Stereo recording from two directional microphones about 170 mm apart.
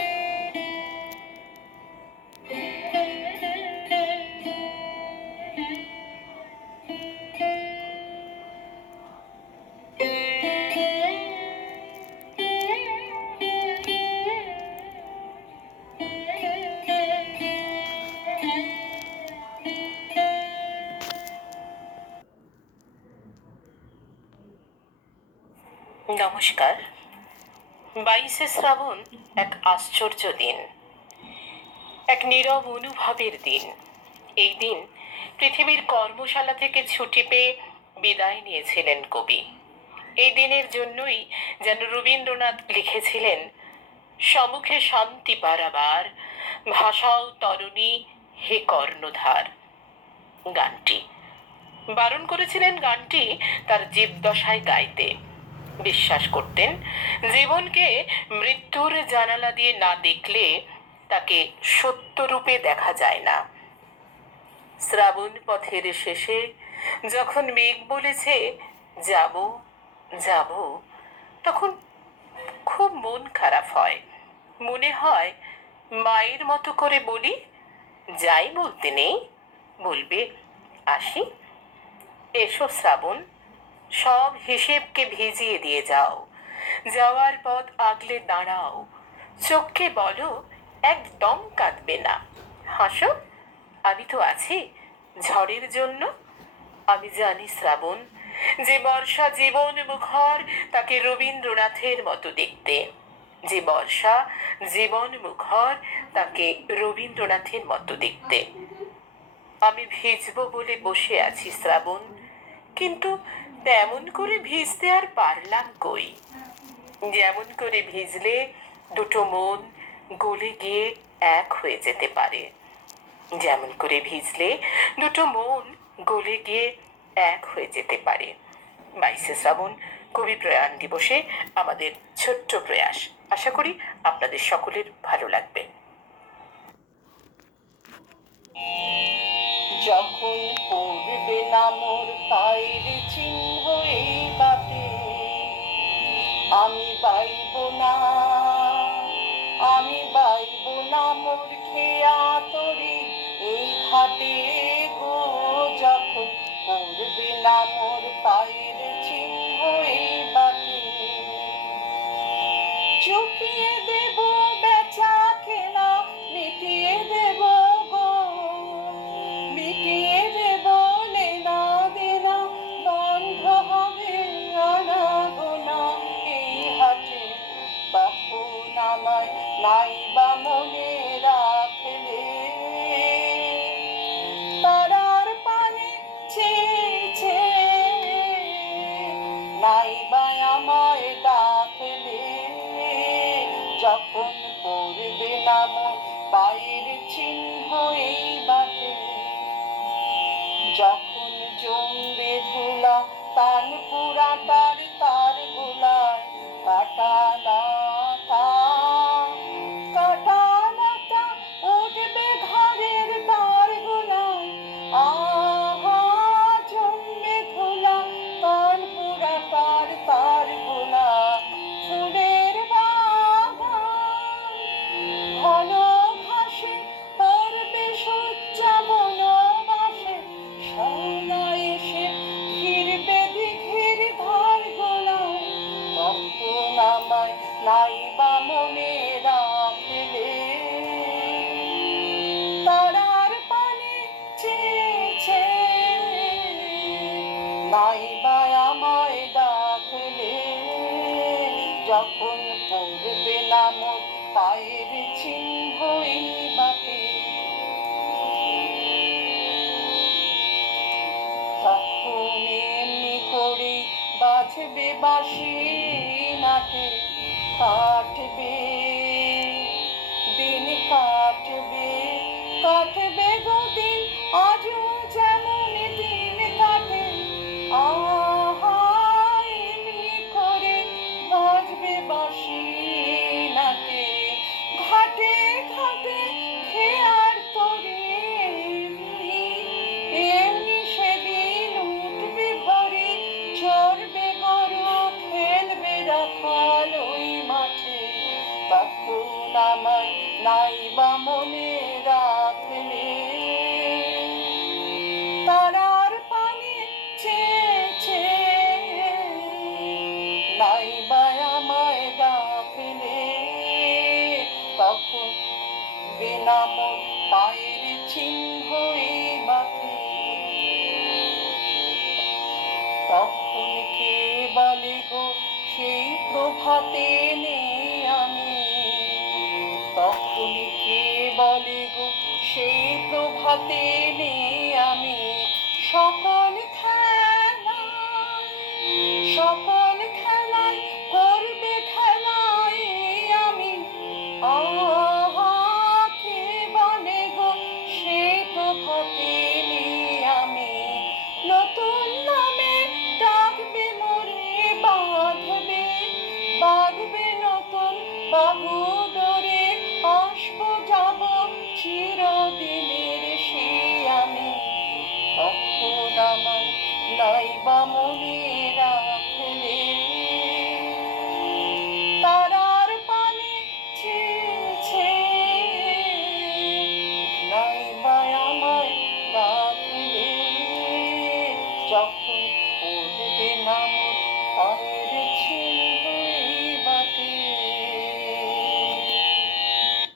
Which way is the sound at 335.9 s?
25° left (ahead or behind).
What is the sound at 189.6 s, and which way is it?
Music, 25° left (ahead or behind).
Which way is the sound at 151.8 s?
25° left (ahead or behind).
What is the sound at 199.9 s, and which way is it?
Music, 25° left (ahead or behind).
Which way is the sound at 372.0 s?
25° left (ahead or behind).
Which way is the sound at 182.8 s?
25° left (ahead or behind).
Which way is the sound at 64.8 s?
40° left (ahead or behind).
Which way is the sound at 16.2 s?
40° left (ahead or behind).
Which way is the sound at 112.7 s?
40° left (ahead or behind).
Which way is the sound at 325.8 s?
25° left (ahead or behind).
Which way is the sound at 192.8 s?
25° left (ahead or behind).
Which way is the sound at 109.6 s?
40° left (ahead or behind).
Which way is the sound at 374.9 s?
30° left (ahead or behind).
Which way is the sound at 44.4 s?
35° left (ahead or behind).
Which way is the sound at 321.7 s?
25° left (ahead or behind).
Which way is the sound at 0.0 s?
40° left (ahead or behind).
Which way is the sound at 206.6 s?
25° left (ahead or behind).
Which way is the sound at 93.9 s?
40° left (ahead or behind).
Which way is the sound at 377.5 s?
25° left (ahead or behind).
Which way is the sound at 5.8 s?
5° right (ahead or behind).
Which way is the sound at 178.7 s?
25° left (ahead or behind).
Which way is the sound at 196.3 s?
25° left (ahead or behind).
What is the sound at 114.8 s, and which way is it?
A woman's voice, 40° left (ahead or behind).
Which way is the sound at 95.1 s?
40° left (ahead or behind).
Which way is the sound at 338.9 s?
25° left (ahead or behind).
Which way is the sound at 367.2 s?
25° left (ahead or behind).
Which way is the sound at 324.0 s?
30° left (ahead or behind).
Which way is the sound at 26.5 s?
40° left (ahead or behind).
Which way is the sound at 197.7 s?
25° left (ahead or behind).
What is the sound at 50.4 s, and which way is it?
A woman's voice, 40° left (ahead or behind).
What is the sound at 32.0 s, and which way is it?
A woman's voice, 35° left (ahead or behind).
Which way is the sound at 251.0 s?
25° left (ahead or behind).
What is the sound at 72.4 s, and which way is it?
A woman's voice, 40° left (ahead or behind).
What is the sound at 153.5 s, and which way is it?
Music, 25° left (ahead or behind).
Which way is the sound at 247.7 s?
25° left (ahead or behind).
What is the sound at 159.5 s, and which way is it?
Music, 25° left (ahead or behind).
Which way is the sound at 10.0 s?
40° left (ahead or behind).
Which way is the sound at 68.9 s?
40° left (ahead or behind).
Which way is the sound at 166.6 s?
25° left (ahead or behind).